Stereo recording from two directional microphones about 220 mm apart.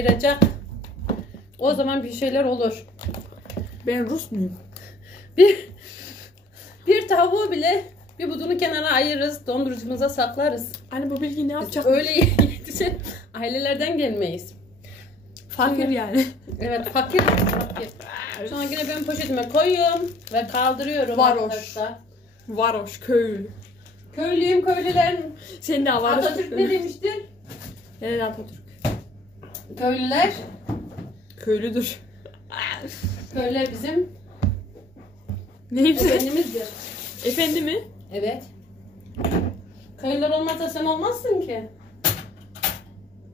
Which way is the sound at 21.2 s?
45° left (ahead or behind).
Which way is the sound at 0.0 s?
40° left (ahead or behind).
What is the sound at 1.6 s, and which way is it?
Speech, 35° left (ahead or behind).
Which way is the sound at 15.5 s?
40° left (ahead or behind).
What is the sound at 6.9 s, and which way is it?
Speech, 40° left (ahead or behind).